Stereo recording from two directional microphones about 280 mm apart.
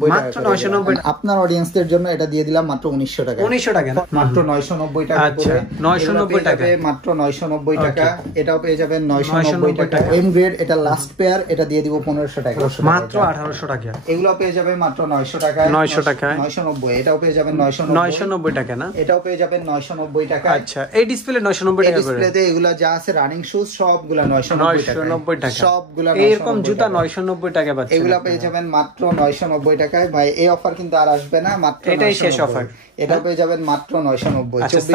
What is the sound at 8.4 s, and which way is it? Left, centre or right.
Speech, right.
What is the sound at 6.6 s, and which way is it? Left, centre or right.
Speech, right.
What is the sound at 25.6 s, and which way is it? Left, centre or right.
Speech, right.